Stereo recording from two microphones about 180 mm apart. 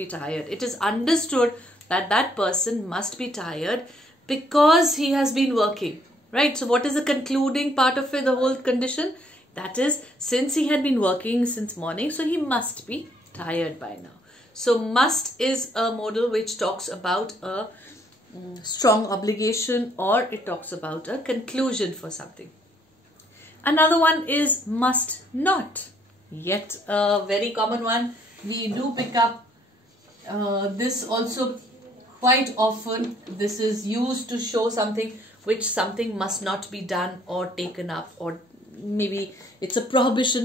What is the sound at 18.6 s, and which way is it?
Speech, 20° left (ahead or behind).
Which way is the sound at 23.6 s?
10° left (ahead or behind).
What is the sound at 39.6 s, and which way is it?
Speech, 25° left (ahead or behind).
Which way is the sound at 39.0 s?
15° left (ahead or behind).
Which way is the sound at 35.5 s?
5° right (ahead or behind).